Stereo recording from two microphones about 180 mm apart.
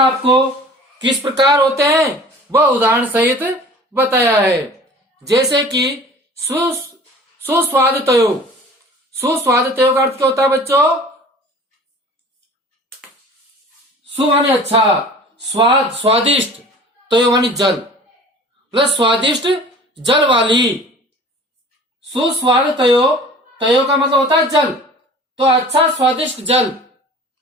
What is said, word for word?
आपको किस प्रकार होते हैं वह उदाहरण सहित बताया है। जैसे कि सुस्वादुतयो। सुस्वादुतयो का अर्थ क्या होता है बच्चों? सु माने अच्छा, स्वाद स्वादिष्ट, तयो माने जल, प्लस स्वादिष्ट जल वाली। सुस्वादुतयो, तयो का मतलब होता है जल, तो अच्छा स्वादिष्ट जल,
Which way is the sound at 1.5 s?
15° right (ahead or behind).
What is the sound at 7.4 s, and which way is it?
Speech, 10° right (ahead or behind).